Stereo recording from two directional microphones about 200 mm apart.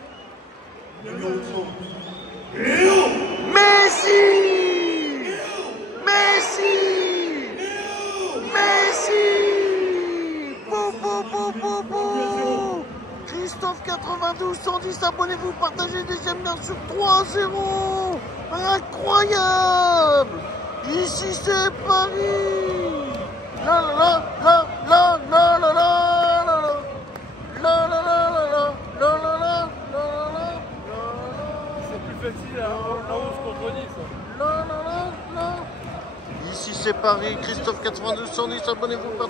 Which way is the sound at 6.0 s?
15° left (ahead or behind).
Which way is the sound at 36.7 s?
20° left (ahead or behind).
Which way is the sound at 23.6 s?
20° left (ahead or behind).